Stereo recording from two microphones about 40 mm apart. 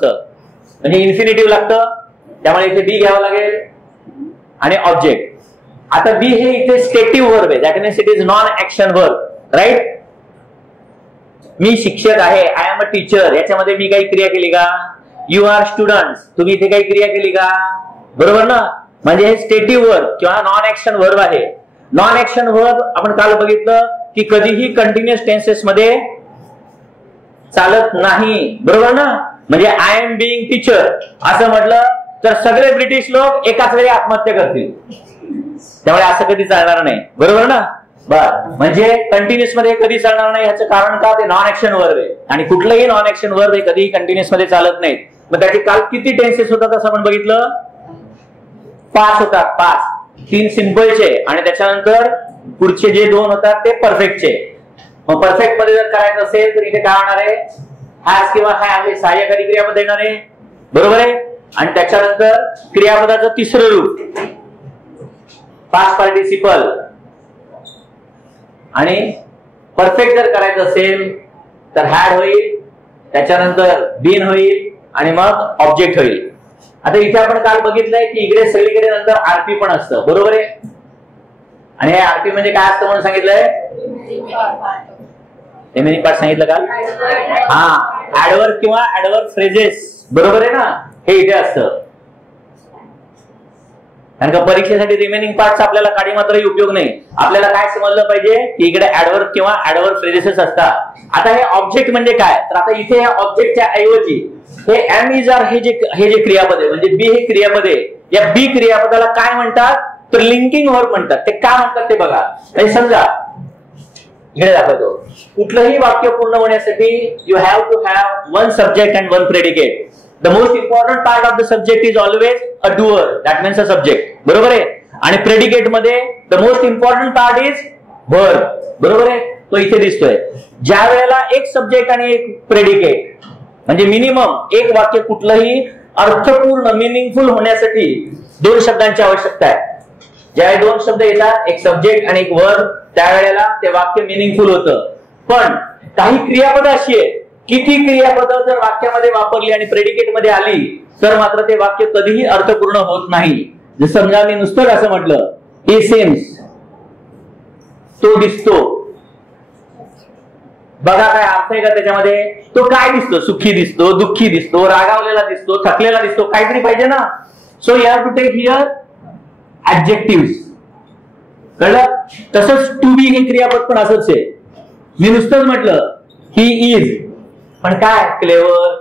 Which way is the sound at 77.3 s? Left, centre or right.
Right.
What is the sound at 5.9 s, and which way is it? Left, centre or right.
Speech, right.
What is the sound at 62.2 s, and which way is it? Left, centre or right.
A man's voice, right.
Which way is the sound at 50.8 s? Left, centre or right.
Right.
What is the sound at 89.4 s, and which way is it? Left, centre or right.
A man's voice, right.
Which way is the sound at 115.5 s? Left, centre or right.
Right.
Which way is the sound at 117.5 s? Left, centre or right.
Right.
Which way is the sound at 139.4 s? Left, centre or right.
Right.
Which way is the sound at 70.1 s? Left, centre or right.
Right.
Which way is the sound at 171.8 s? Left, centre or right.
Centre.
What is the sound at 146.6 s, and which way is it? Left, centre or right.
A man's voice, right.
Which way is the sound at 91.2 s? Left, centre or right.
Right.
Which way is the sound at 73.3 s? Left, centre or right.
Right.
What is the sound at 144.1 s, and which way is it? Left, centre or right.
A man's voice, right.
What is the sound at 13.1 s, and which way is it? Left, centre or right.
A man's voice, right.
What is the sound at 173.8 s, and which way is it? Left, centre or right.
A man's voice, right.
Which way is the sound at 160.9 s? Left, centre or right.
Right.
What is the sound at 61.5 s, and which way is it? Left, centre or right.
Speech, right.